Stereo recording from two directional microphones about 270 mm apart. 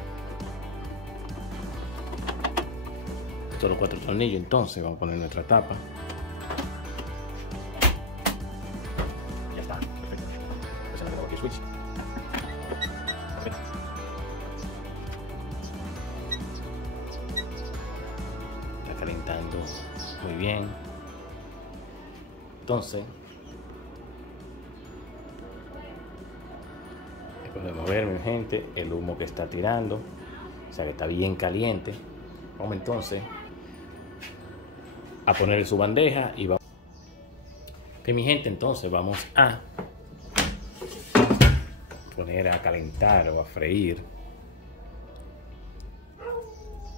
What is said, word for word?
Estos los cuatro tornillos, entonces vamos a poner nuestra tapa. Ya está, perfecto. Presionando aquí el switch. Está calentando muy bien. Entonces, después de mover, mi gente, el humo que está tirando, o sea que está bien caliente. Vamos entonces a poner su bandeja y vamos. Ok, mi gente, entonces vamos a poner a calentar o a freír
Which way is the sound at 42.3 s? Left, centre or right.
Left.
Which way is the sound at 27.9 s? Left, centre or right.
Centre.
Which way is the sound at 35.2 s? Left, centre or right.
Left.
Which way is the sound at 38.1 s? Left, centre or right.
Left.